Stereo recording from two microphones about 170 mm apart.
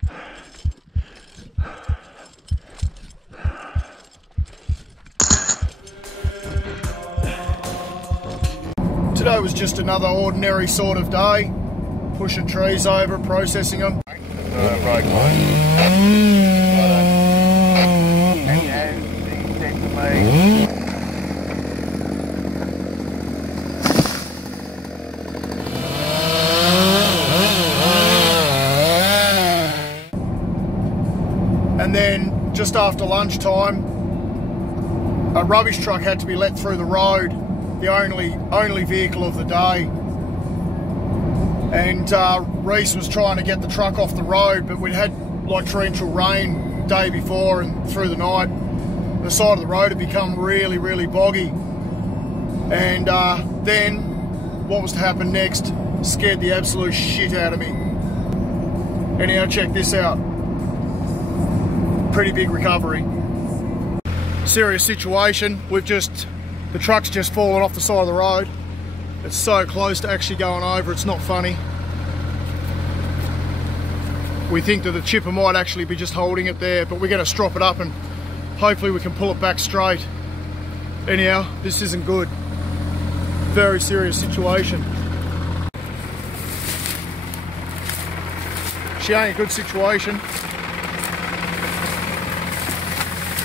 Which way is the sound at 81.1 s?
5° right (ahead or behind).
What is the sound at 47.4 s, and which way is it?
Speech, 20° right (ahead or behind).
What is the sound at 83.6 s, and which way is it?
Speech, 15° right (ahead or behind).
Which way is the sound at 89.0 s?
Centre (ahead or behind).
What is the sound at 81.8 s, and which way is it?
Speech, 15° right (ahead or behind).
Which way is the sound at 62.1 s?
15° right (ahead or behind).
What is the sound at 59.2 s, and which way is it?
Speech, 10° right (ahead or behind).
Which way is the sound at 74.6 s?
Centre (ahead or behind).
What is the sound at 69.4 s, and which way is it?
Speech, centre (ahead or behind).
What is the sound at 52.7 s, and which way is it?
Speech, 20° right (ahead or behind).